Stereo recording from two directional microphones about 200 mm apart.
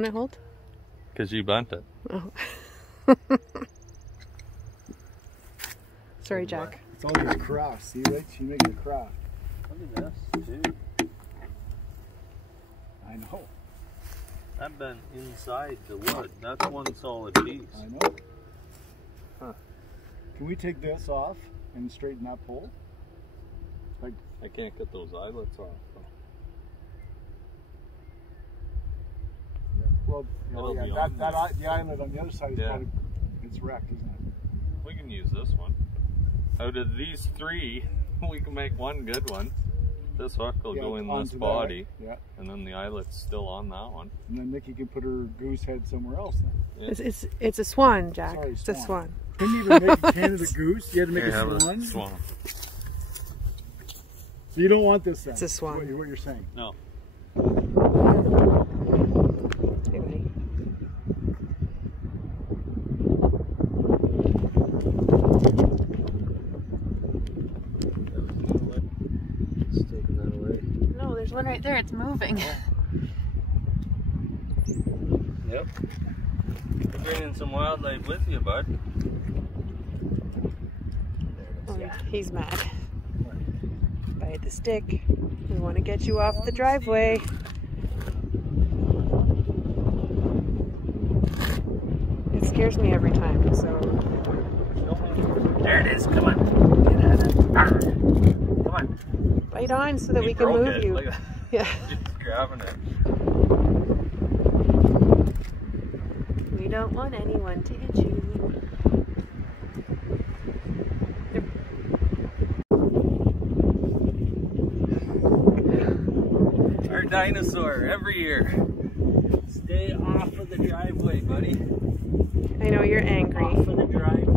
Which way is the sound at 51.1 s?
10° right (ahead or behind).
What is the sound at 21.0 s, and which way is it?
Speech, 60° right (ahead or behind).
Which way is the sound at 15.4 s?
10° right (ahead or behind).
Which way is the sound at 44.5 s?
45° right (ahead or behind).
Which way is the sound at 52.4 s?
20° left (ahead or behind).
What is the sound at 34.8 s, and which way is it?
Speech, 10° left (ahead or behind).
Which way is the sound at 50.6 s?
90° right.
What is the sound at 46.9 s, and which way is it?
Speech, centre (ahead or behind).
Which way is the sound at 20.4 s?
65° right (ahead or behind).